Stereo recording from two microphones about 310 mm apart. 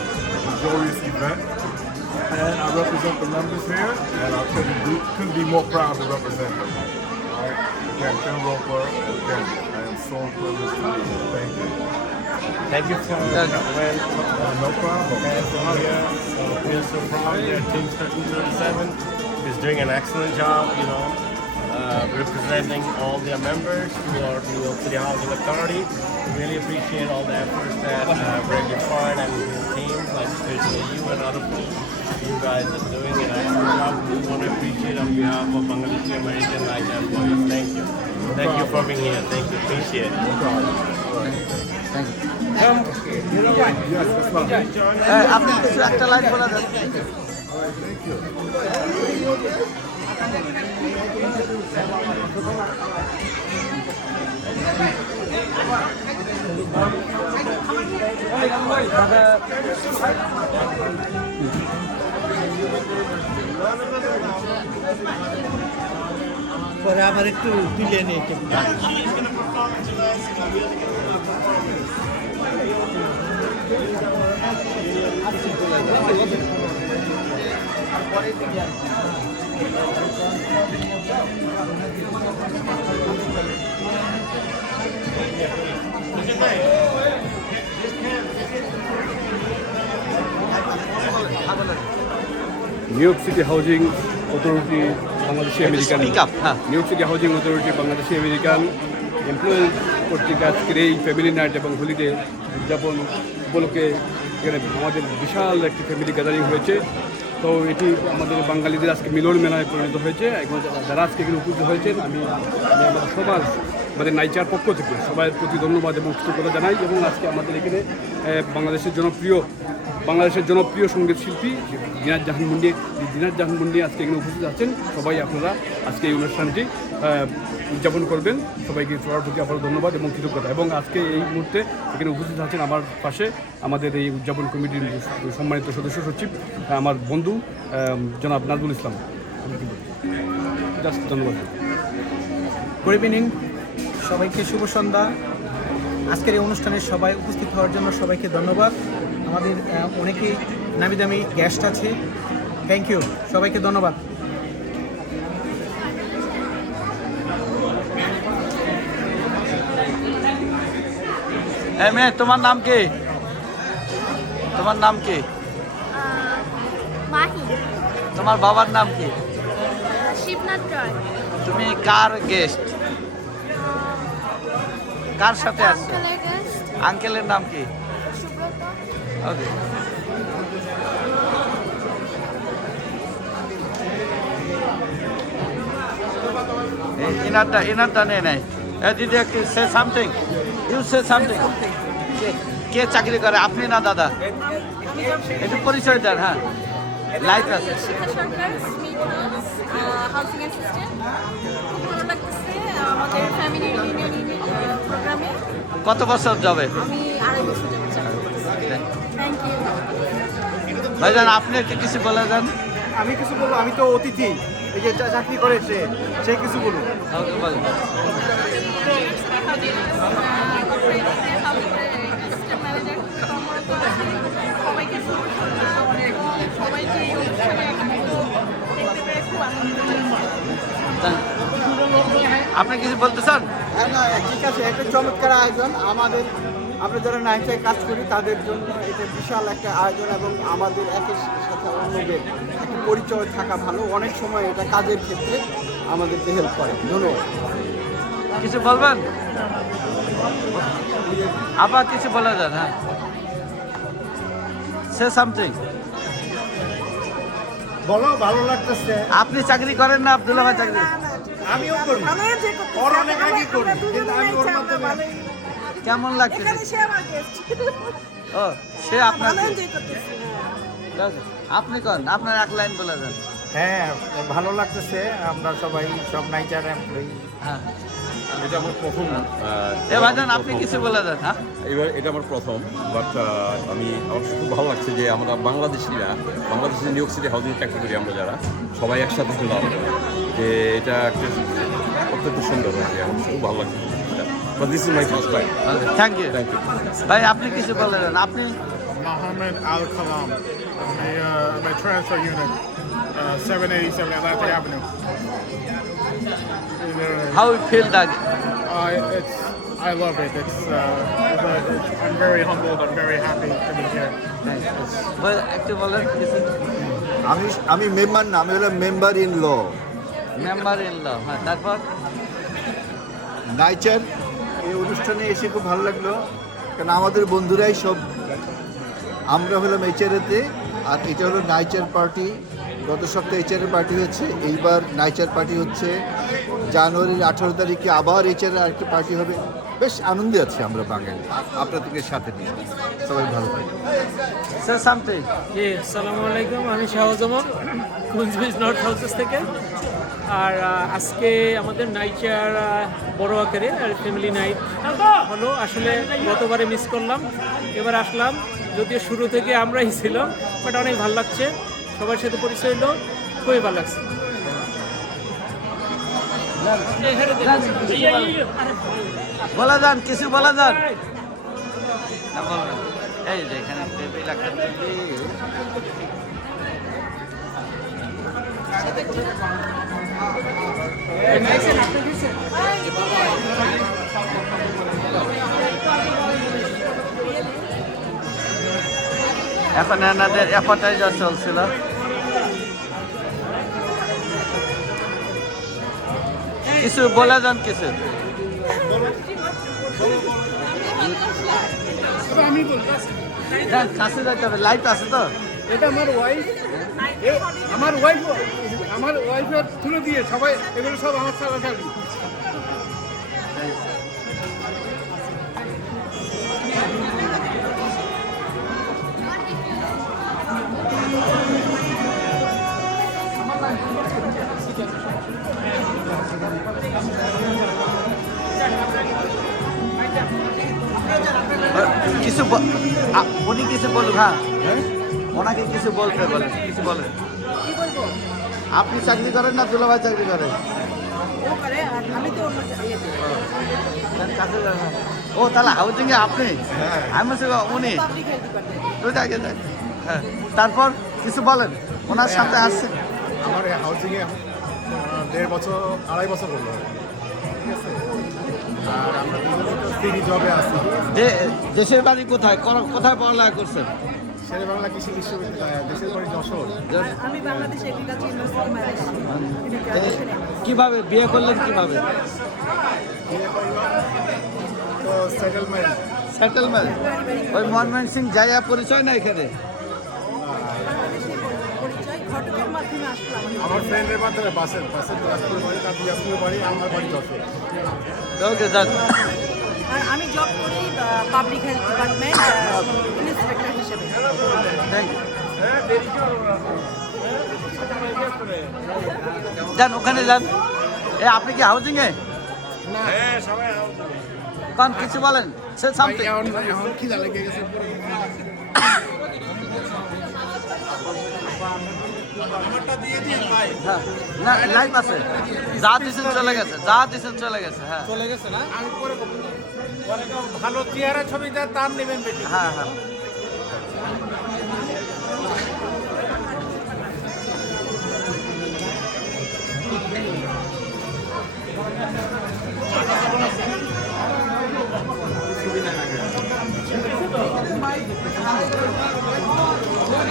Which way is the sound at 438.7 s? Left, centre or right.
Centre.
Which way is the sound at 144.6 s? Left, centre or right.
Centre.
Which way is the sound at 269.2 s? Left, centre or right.
Centre.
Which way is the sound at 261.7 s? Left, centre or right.
Centre.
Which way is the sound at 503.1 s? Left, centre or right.
Right.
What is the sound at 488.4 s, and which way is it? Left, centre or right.
Speech, centre.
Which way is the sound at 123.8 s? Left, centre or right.
Centre.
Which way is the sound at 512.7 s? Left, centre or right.
Left.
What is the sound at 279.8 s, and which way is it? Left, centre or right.
Speech, centre.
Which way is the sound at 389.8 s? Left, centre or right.
Centre.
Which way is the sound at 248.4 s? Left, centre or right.
Centre.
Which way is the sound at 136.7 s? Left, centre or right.
Centre.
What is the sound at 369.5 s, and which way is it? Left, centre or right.
A man's voice, centre.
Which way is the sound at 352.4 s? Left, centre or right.
Centre.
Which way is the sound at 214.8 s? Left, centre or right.
Centre.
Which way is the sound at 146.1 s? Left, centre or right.
Centre.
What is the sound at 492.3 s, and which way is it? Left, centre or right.
Speech, centre.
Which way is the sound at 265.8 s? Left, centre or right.
Centre.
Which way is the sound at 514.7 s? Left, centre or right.
Centre.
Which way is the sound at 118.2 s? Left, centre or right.
Centre.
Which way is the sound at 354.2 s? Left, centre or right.
Centre.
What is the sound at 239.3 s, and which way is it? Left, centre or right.
Speech, centre.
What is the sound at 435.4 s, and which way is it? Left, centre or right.
A man's voice, centre.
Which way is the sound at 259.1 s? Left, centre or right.
Centre.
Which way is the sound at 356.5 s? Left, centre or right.
Centre.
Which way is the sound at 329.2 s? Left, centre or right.
Centre.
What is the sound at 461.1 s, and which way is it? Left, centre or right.
Speech, centre.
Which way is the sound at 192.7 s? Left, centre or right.
Centre.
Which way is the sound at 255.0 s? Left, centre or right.
Centre.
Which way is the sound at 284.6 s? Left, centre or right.
Centre.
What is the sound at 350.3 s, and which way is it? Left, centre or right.
Speech, centre.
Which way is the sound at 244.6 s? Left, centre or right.
Centre.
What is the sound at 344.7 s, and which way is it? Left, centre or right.
A man's voice, centre.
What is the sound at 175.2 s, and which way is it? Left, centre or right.
Speech, centre.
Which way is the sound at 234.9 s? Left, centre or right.
Centre.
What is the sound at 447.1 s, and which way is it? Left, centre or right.
Speech, centre.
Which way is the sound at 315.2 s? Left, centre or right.
Centre.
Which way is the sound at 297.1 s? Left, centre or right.
Centre.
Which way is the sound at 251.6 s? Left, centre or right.
Centre.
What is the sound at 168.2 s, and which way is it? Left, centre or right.
Speech, centre.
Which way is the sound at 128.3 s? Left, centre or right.
Centre.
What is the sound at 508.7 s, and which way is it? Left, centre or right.
A man's voice, centre.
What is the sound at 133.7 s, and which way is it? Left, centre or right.
Speech, centre.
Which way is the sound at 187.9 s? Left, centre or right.
Centre.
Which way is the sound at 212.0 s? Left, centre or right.
Centre.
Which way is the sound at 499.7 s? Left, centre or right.
Centre.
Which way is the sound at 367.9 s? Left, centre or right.
Centre.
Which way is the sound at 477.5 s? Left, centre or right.
Centre.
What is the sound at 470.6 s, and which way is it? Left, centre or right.
Speech, centre.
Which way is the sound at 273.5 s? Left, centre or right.
Centre.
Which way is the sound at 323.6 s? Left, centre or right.
Right.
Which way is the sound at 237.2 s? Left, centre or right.
Centre.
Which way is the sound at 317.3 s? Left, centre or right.
Centre.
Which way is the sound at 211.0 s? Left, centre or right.
Centre.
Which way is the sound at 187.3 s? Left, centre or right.
Centre.